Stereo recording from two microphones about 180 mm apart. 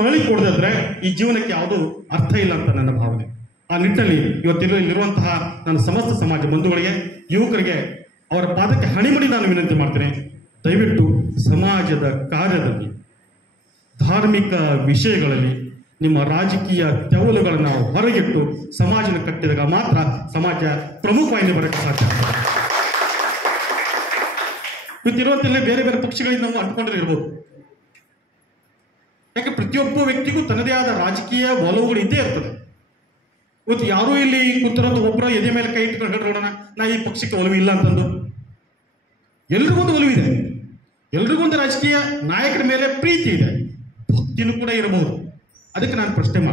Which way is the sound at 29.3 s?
75° right (ahead or behind).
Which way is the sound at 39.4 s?
75° right (ahead or behind).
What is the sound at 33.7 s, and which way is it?
A man's voice, 70° right (ahead or behind).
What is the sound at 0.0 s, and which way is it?
A man's voice, 60° right (ahead or behind).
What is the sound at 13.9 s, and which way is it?
A man's voice, 70° right (ahead or behind).